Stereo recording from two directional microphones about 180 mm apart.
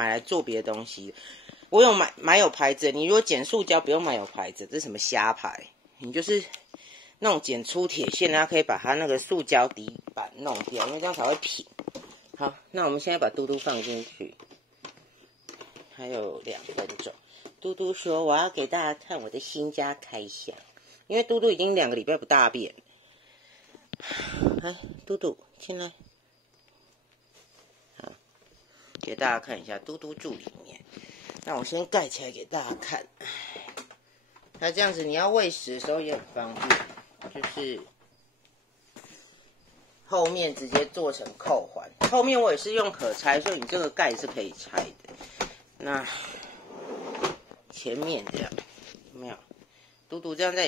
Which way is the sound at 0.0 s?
30° right (ahead or behind).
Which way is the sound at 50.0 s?
Centre (ahead or behind).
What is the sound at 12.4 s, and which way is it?
Speech, 65° right (ahead or behind).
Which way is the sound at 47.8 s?
30° right (ahead or behind).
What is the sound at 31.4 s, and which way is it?
Speech, 15° left (ahead or behind).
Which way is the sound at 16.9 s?
35° right (ahead or behind).